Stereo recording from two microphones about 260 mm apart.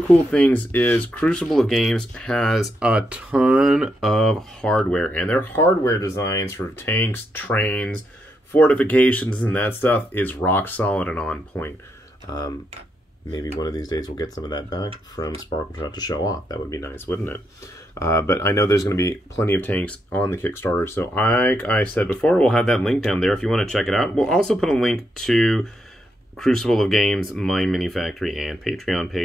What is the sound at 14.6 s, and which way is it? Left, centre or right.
Speech, centre.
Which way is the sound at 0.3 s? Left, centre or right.
Centre.